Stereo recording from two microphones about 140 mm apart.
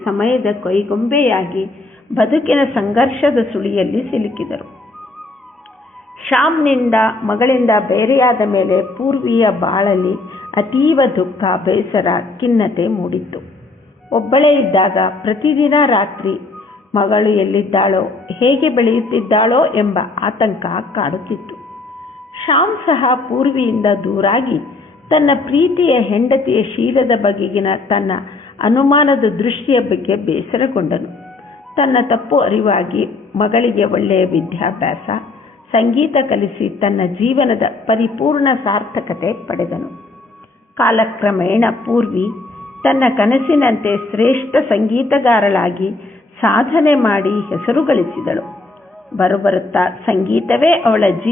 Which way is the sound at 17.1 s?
35° left (ahead or behind).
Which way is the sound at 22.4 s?
40° left (ahead or behind).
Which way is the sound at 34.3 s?
50° left (ahead or behind).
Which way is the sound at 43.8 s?
10° left (ahead or behind).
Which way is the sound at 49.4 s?
5° left (ahead or behind).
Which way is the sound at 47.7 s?
20° left (ahead or behind).